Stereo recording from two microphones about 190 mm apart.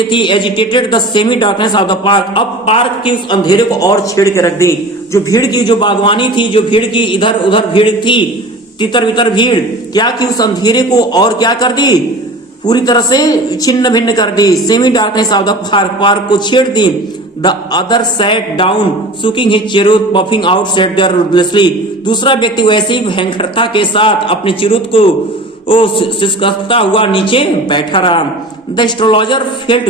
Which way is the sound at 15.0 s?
20° left (ahead or behind).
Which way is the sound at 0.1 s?
25° left (ahead or behind).